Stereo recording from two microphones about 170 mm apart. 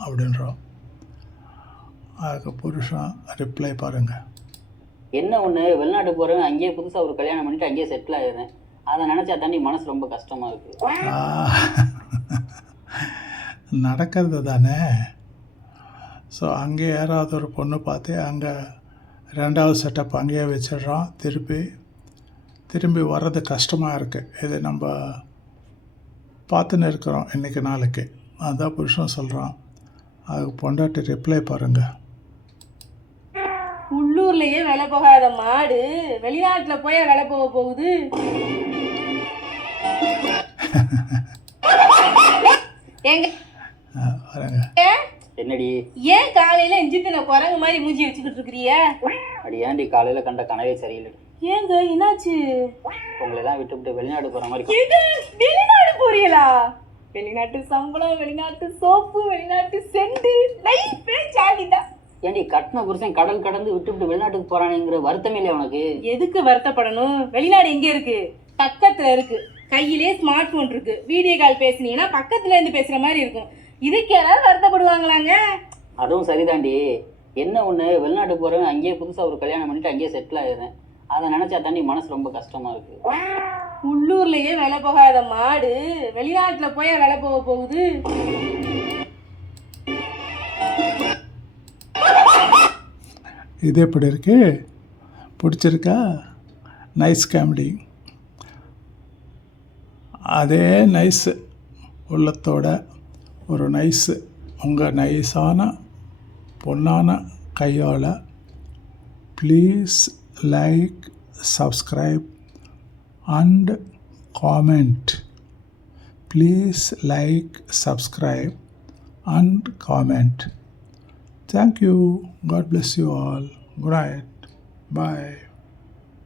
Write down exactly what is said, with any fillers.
அப்படின்றோம். அதுக்கு புருஷன் ரிப்ளை பாருங்கள். என்ன ஒன்று, வெளிநாட்டு போகிறேன், அங்கேயே புதுசாக ஒரு கல்யாணம் பண்ணிவிட்டு அங்கேயே செட்டில் ஆகிடுறேன். அதை நினச்சா தாண்டி மனசு ரொம்ப கஷ்டமாக இருக்குது. நடக்கிறது தானே. ஸோ அங்கே யாராவது ஒரு பொண்ணு பார்த்து அங்கே ரெண்டாவது செட்டப் அங்கேயே வச்சிடுறோம். திருப்பி திரும்பி வர்றது கஷ்டமாக இருக்குது. இது நம்ம பார்த்துன்னு இருக்கிறோம் இன்றைக்கி நாளைக்கு. அதுதான் புருஷன் சொல்கிறான். அதுக்கு பொண்டாட்டி ரிப்ளை பாருங்கள். உள்ளூர்லேயே வேலை போகாத மாடு வெளிநாட்டில் போய் வேலை போக போகுது. என்னடி ஏன் காலையில இஞ்சித்தின குரங்கு மாதிரி மூஞ்சி வச்சுக்கிட்டு இருக்கிறிய? அடி ஏன்டி காலையில கண்ட கனவே சரியில்லை. ஏங்க என்னாச்சு? உங்களை எல்லாம் விட்டு விட்டு வெளிநாடு போற மாதிரி. வெளிநாடு போறீங்களா? வெளிநாட்டு சம்பளம், வெளிநாட்டு சோப்பு, வெளிநாட்டு செண்டு, லைஃபே ஜாலிதான். ஏன்டி கட்டின புருஷன் கடல் கடந்து விட்டு விட்டு வெளிநாட்டுக்கு போறானுங்கிற வருத்தமே இல்லையா உனக்கு? எதுக்கு வருத்தப்படணும்? வெளிநாடு எங்க இருக்கு? பக்கத்துல இருக்கு. கையிலே ஸ்மார்ட் போன் இருக்கு. வீடியோ கால் பேசுனீங்கன்னா பக்கத்துல இருந்து பேசுற மாதிரி இருக்கும். இதுக்கு யாராவது வருத்தப்படுவாங்களாங்க? அதுவும் சரிதாண்டி. என்ன ஒன்று, வெளிநாட்டு போகிறேன், அங்கேயே புதுசாக ஒரு கல்யாணம் பண்ணிட்டு அங்கேயே செட்டில் ஆகிடுறேன். அதை நினச்சா தாண்டி மனசு ரொம்ப கஷ்டமாக இருக்குது. உள்ளூர்லேயே வேலை போகாத மாடு வெளிநாட்டில் போய் வேலை போக போகுது. இது எப்படி இருக்கு? பிடிச்சிருக்கா? Nice comedy. அதே நைஸ் உள்ளத்தோட ஒரு நைஸு உங்கள் நைஸான பொன்னான கையால் please like, subscribe and comment. Please like, subscribe and comment. Thank you. God bless you all. Good night. Bye.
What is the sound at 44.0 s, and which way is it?
Speech, 30° left (ahead or behind).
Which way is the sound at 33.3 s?
35° right (ahead or behind).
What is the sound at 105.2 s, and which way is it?
Speech, 35° left (ahead or behind).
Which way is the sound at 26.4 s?
25° left (ahead or behind).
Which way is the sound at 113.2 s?
20° left (ahead or behind).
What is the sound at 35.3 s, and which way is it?
A woman's voice, 30° right (ahead or behind).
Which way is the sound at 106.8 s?
30° left (ahead or behind).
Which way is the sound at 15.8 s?
25° left (ahead or behind).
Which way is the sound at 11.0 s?
25° left (ahead or behind).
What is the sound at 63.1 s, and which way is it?
Speech, 35° right (ahead or behind).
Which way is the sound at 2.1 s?
20° left (ahead or behind).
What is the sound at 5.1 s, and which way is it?
A woman's voice, 35° right (ahead or behind).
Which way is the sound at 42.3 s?
30° right (ahead or behind).